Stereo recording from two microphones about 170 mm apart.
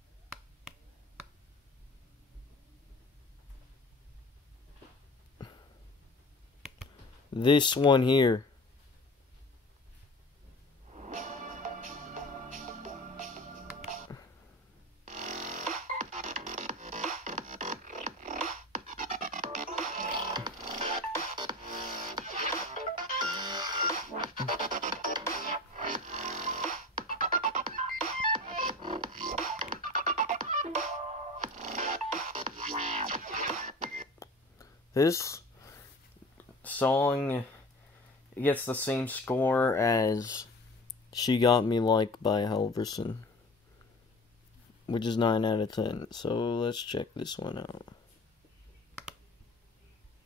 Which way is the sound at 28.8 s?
40° right (ahead or behind).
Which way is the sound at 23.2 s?
25° right (ahead or behind).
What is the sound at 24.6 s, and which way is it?
Music, 50° right (ahead or behind).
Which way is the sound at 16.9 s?
50° right (ahead or behind).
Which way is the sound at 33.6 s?
50° right (ahead or behind).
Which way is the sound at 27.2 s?
50° right (ahead or behind).